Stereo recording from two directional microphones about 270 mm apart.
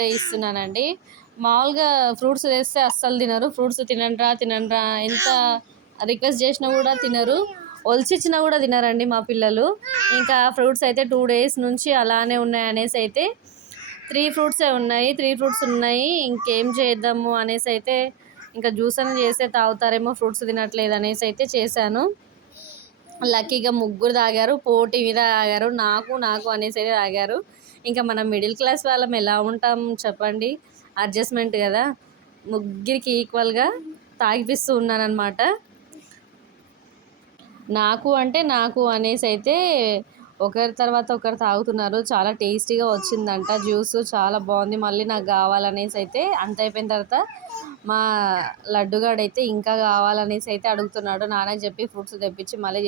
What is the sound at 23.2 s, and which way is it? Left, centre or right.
A woman's voice, right.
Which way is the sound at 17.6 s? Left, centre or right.
Right.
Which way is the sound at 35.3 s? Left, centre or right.
Right.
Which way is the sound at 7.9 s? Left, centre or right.
Right.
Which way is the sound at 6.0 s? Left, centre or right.
Right.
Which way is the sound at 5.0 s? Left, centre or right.
Centre.